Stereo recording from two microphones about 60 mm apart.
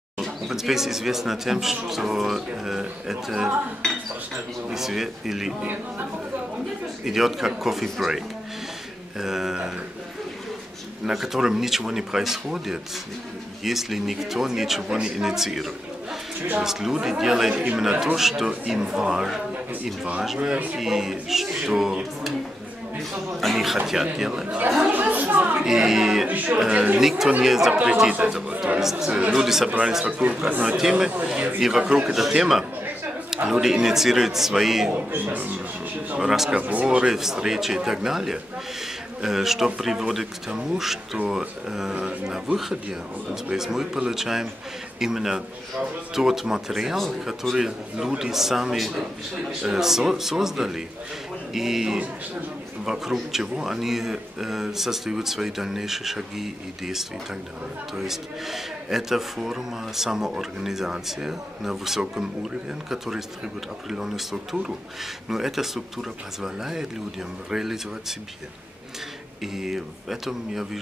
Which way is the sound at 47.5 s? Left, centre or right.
Centre.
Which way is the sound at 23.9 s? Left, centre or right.
Centre.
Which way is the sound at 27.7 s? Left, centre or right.
Right.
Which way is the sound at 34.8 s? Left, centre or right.
Right.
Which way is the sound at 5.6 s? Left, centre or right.
Right.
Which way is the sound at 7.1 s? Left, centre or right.
Centre.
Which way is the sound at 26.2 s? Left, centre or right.
Right.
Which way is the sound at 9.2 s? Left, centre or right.
Centre.